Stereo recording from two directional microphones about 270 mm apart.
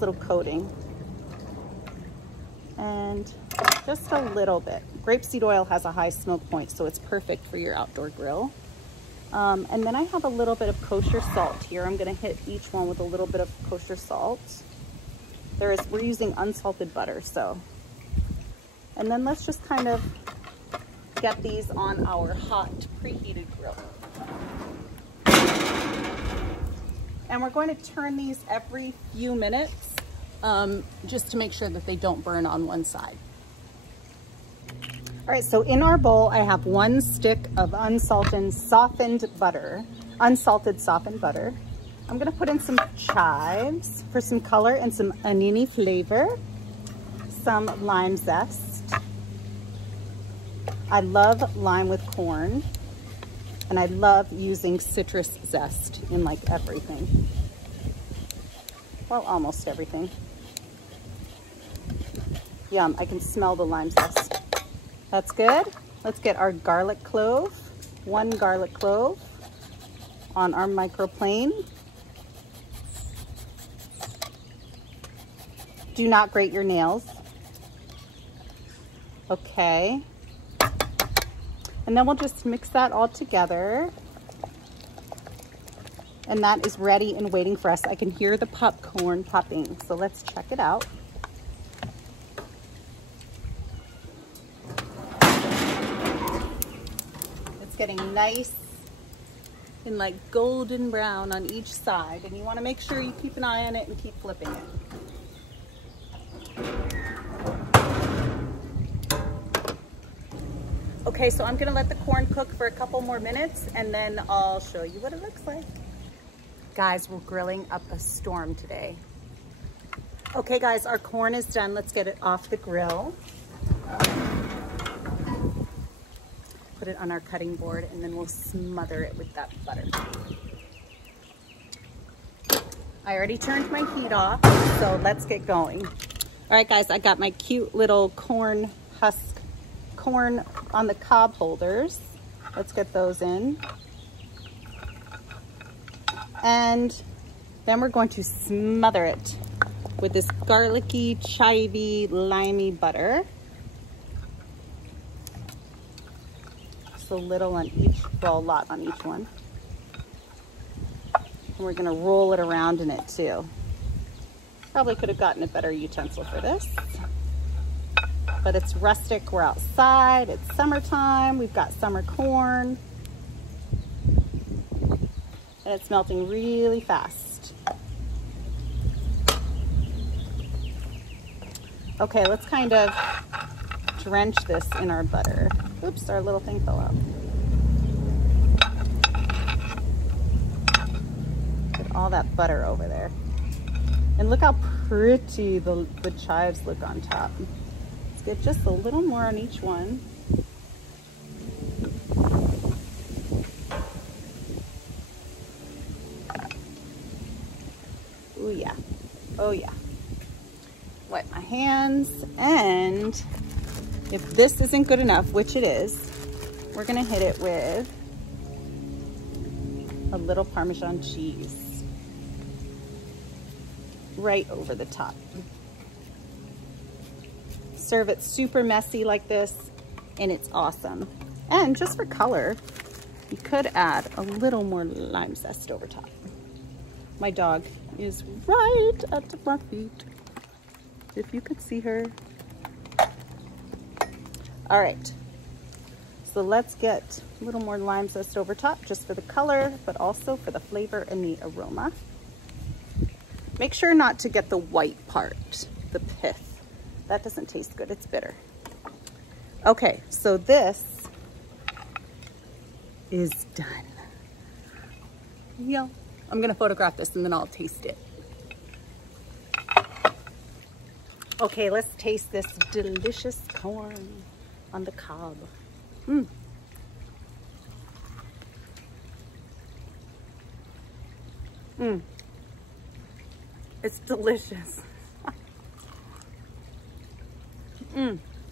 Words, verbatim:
little coating. And just a little bit. Grapeseed oil has a high smoke point, so it's perfect for your outdoor grill. Um, and then I have a little bit of kosher salt here. I'm gonna hit each one with a little bit of kosher salt. There is, we're using unsalted butter, so. And then let's just kind of get these on our hot preheated grill. And we're going to turn these every few minutes um, just to make sure that they don't burn on one side. All right, so in our bowl, I have one stick of unsalted softened butter, unsalted softened butter. I'm gonna put in some chives for some color and some anini flavor, some lime zest. I love lime with corn, and I love using citrus zest in like everything. Well, almost everything. Yum, I can smell the lime zest. That's good. Let's get our garlic clove, one garlic clove on our microplane. Do not grate your nails. Okay. And then we'll just mix that all together. And that is ready and waiting for us. I can hear the popcorn popping, so let's check it out. It's getting nice and like golden brown on each side, and you want to make sure you keep an eye on it and keep flipping it. Okay, so I'm gonna let the corn cook for a couple more minutes and then I'll show you what it looks like. Guys, we're grilling up a storm today. Okay guys, our corn is done. Let's get it off the grill. Put it on our cutting board and then we'll smother it with that butter. I already turned my heat off, so let's get going. All right guys, I got my cute little corn husk corn on the cob holders. Let's get those in. And then we're going to smother it with this garlicky, chivy, limey butter. Just a little on each, well, a lot on each one. And we're gonna roll it around in it too. Probably could have gotten a better utensil for this. But it's rustic, we're outside, it's summertime, we've got summer corn. And it's melting really fast. Okay, let's kind of drench this in our butter. Oops, our little thing fell out. Get all that butter over there. And look how pretty the, the chives look on top. Get just a little more on each one. Oh yeah, oh yeah. Wipe my hands, and if this isn't good enough, which it is, we're gonna hit it with a little Parmesan cheese right over the top. Serve it super messy like this, and it's awesome. And just for color, you could add a little more lime zest over top. My dog is right at my feet, if you could see her. All right, so let's get a little more lime zest over top, just for the color, but also for the flavor and the aroma. Make sure not to get the white part, the pith. That doesn't taste good, it's bitter. Okay, so this is done. Yeah, I'm gonna photograph this and then I'll taste it. Okay, let's taste this delicious corn on the cob. Mm. Mm. It's delicious. Mm.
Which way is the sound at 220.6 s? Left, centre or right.
Centre.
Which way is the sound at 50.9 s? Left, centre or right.
Centre.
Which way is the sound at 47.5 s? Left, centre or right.
Centre.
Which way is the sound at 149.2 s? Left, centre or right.
Centre.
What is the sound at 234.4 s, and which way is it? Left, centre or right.
Speech, centre.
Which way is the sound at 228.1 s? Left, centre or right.
Centre.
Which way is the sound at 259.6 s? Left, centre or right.
Centre.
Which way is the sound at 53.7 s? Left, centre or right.
Centre.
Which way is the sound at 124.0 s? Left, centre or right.
Centre.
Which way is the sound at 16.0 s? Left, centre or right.
Centre.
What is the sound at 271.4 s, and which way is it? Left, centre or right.
A woman's voice, centre.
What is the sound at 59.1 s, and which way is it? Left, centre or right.
Speech, centre.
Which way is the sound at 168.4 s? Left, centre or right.
Centre.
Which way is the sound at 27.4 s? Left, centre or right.
Centre.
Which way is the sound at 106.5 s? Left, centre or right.
Centre.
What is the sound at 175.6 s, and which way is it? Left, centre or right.
A woman's voice, right.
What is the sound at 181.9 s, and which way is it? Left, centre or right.
Speech, centre.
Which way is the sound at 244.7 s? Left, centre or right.
Centre.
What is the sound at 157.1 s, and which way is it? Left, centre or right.
A woman's voice, centre.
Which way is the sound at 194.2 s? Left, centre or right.
Centre.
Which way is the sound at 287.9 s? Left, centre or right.
Centre.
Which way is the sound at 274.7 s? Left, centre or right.
Centre.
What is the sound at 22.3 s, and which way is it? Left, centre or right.
Vehicle, centre.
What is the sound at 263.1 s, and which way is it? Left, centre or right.
Speech, centre.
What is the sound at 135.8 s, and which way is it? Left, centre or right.
Speech, centre.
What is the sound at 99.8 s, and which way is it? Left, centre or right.
Speech, centre.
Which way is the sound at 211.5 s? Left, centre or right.
Centre.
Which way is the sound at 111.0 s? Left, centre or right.
Centre.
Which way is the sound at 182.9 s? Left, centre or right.
Centre.